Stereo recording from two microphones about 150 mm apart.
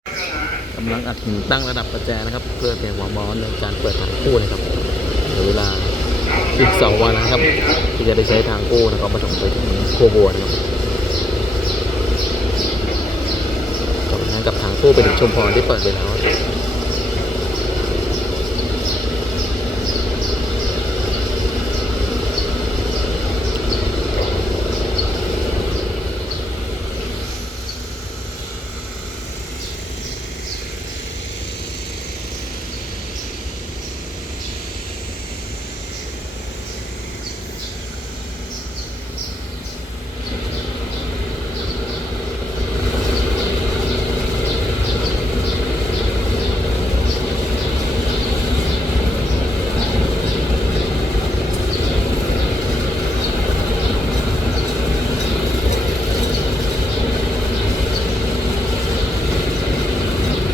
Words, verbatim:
กำลังอัดหินตั้งระดับประแจนะครับเพื่อเตรียมความพร้อมในการเปิดทางคู่นะครับเวลาอีกสองวันนะครับที่จะได้ใช้ทางคู่นะครับมาส่งไปถึงโคบัวนะครับต่อจากนั้นกับทางคู่ไปถึงชุมพรที่เปิดไปแล้ว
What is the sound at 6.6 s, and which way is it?
Speech, 30° left (ahead or behind).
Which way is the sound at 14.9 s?
25° left (ahead or behind).